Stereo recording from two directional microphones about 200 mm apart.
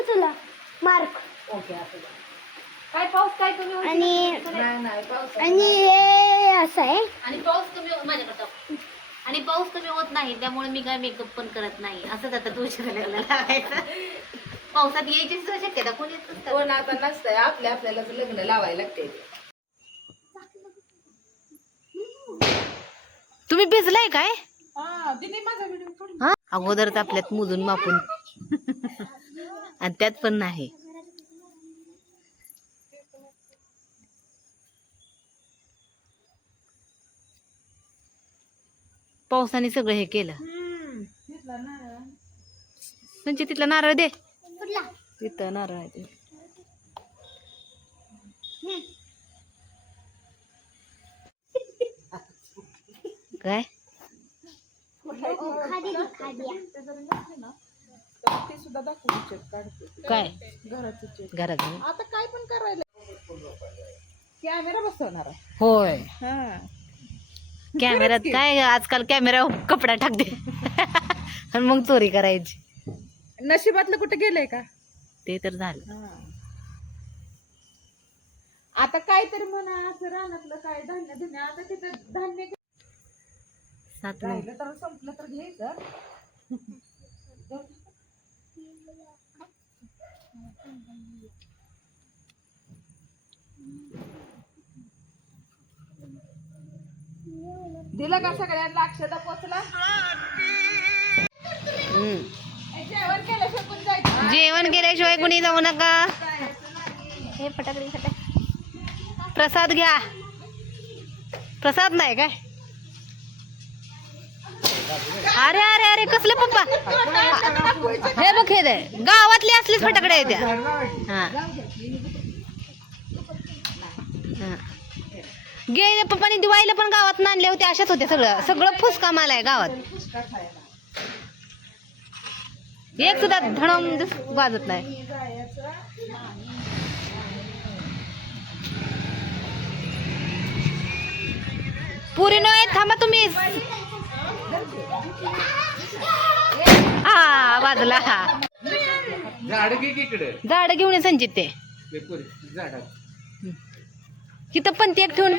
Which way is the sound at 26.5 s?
5° left (ahead or behind).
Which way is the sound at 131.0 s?
55° left (ahead or behind).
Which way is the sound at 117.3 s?
5° left (ahead or behind).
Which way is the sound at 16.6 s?
55° right (ahead or behind).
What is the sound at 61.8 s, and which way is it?
A woman's voice, 55° left (ahead or behind).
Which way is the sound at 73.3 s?
50° left (ahead or behind).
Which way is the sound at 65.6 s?
20° left (ahead or behind).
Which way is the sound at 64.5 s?
40° left (ahead or behind).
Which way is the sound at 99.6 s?
60° right (ahead or behind).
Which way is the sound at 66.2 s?
40° left (ahead or behind).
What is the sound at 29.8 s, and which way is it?
A man's voice, centre (ahead or behind).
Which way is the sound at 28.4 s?
55° left (ahead or behind).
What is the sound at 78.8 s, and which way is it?
Speech, 40° left (ahead or behind).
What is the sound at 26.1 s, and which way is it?
Speech, 15° right (ahead or behind).